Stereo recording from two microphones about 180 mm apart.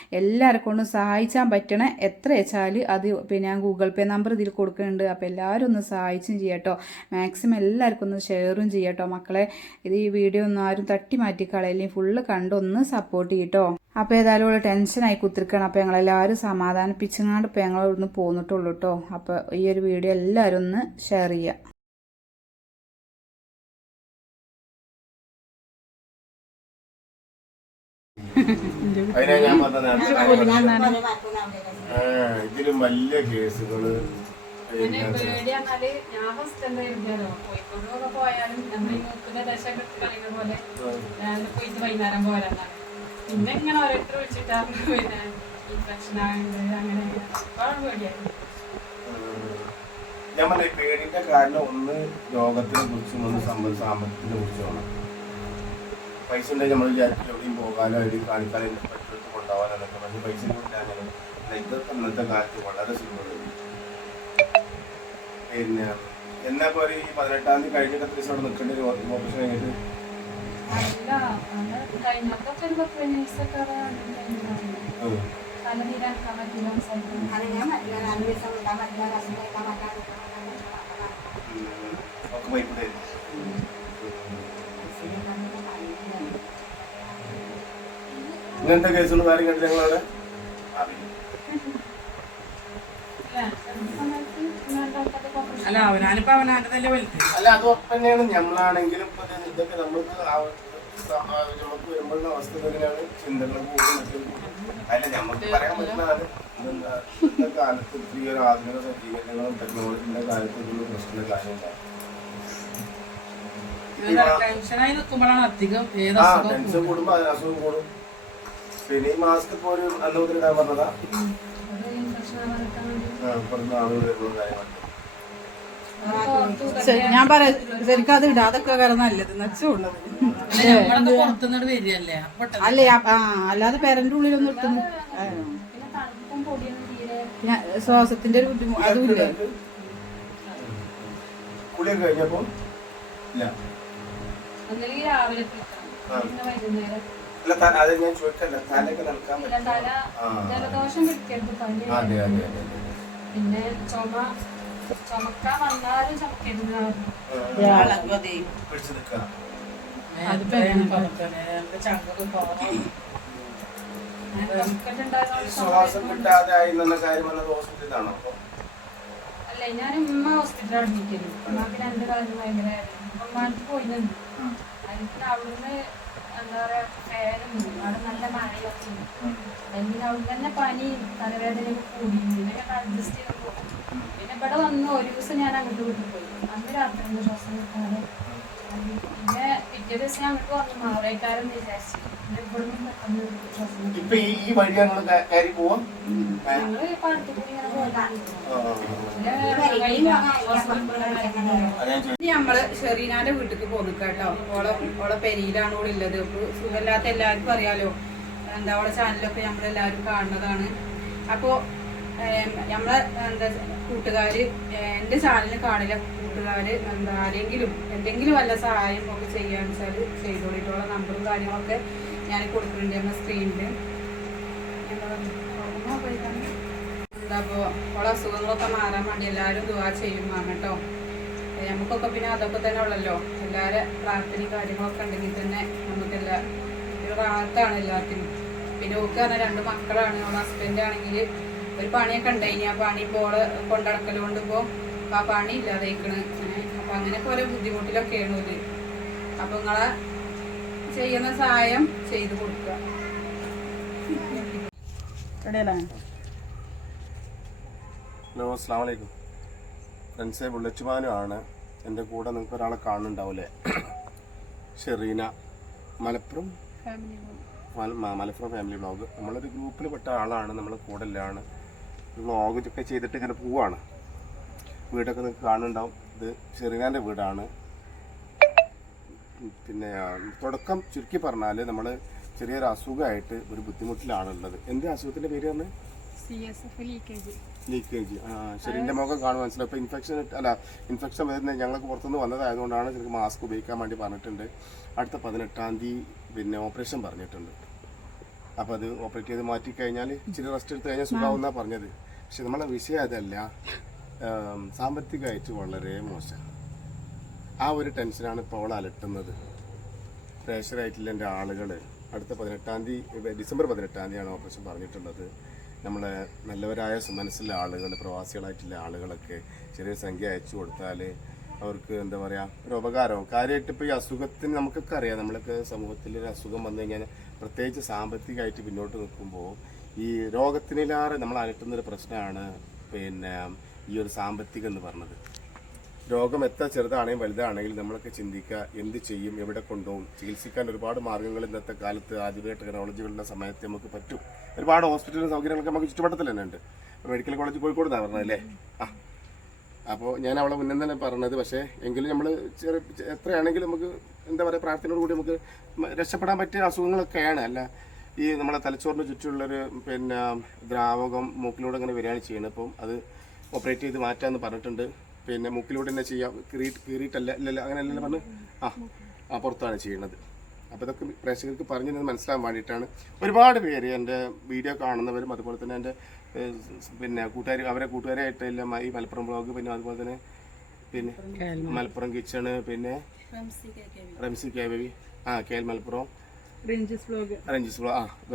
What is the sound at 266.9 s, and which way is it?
Speech, 5° right (ahead or behind).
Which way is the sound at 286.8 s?
Centre (ahead or behind).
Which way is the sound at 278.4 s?
55° right (ahead or behind).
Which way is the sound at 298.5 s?
5° left (ahead or behind).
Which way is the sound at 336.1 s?
10° left (ahead or behind).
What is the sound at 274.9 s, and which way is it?
Speech, 5° left (ahead or behind).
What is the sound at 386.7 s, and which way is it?
Speech, 70° left (ahead or behind).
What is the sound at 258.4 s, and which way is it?
Speech, 15° left (ahead or behind).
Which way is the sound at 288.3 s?
Centre (ahead or behind).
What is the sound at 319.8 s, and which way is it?
Speech, 10° left (ahead or behind).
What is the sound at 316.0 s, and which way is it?
Speech, 10° left (ahead or behind).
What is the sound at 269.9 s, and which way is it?
Speech, 10° left (ahead or behind).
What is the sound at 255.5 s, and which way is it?
Speech, 60° left (ahead or behind).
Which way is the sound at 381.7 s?
5° right (ahead or behind).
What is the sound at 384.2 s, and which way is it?
Speech, centre (ahead or behind).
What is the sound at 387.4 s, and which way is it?
Speech, centre (ahead or behind).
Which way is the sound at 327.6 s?
10° left (ahead or behind).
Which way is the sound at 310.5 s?
15° left (ahead or behind).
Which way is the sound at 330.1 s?
10° left (ahead or behind).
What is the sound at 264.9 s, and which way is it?
Speech, 5° left (ahead or behind).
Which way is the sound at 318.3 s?
15° left (ahead or behind).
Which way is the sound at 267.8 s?
10° left (ahead or behind).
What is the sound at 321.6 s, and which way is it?
Speech, 10° left (ahead or behind).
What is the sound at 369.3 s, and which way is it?
Speech, centre (ahead or behind).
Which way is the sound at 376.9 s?
Centre (ahead or behind).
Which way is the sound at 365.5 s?
Centre (ahead or behind).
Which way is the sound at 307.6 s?
10° left (ahead or behind).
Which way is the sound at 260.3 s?
15° left (ahead or behind).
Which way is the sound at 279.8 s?
5° left (ahead or behind).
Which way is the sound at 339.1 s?
15° left (ahead or behind).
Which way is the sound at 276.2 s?
10° left (ahead or behind).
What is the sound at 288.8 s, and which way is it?
A man's voice, 10° left (ahead or behind).